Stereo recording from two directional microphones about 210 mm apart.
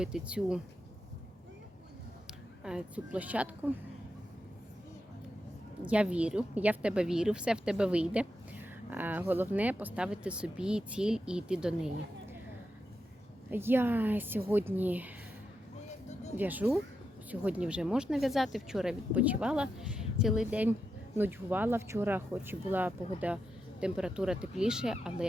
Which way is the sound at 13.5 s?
10° right (ahead or behind).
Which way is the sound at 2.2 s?
5° right (ahead or behind).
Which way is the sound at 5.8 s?
5° right (ahead or behind).